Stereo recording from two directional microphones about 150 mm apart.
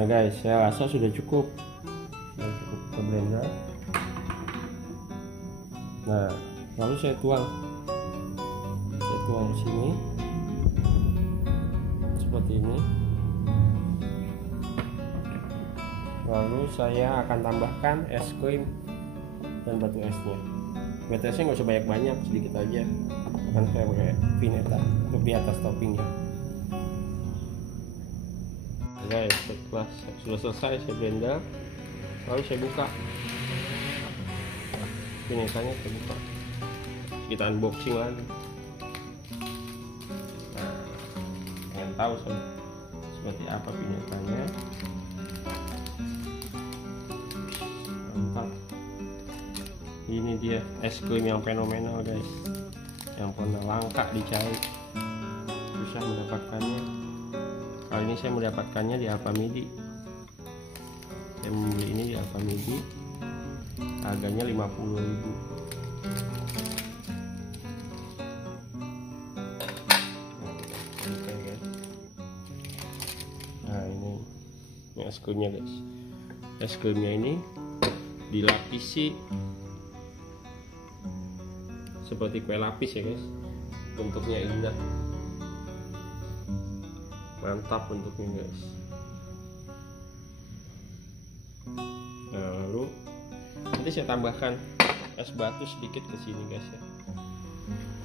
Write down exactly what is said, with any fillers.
Nah guys, saya rasa sudah cukup. Saya cukup ke blender. Nah, lalu saya tuang. Saya tuang di sini. Seperti ini. Lalu saya akan tambahkan es krim dan batu esnya. Batu esnya nggak usah banyak-banyak, sedikit aja. Akan saya pakai vineta untuk di atas toppingnya. Guys, setelah sudah selesai saya blender, lalu saya buka vinetanya, saya buka. Kita unboxing lagi. Nah, pengen tahu seperti apa vinetanya. Mantap. Ini dia es krim yang fenomenal guys, yang pernah langka dicari, susah mendapatkannya. Kali ini saya mendapatkannya di Alfamidi. Saya membeli ini di Alfamidi, harganya lima puluh ribu. Nah ini, ini es krimnya guys. Es krimnya ini dilapisi seperti kue lapis ya guys. Bentuknya indah, mantap bentuknya guys. Nah, lalu nanti saya tambahkan es batu sedikit ke sini guys ya.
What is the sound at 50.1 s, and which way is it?
Speech, 45° left (ahead or behind).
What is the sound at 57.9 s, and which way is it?
Speech, 40° left (ahead or behind).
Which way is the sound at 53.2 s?
45° left (ahead or behind).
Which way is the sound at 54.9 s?
Centre (ahead or behind).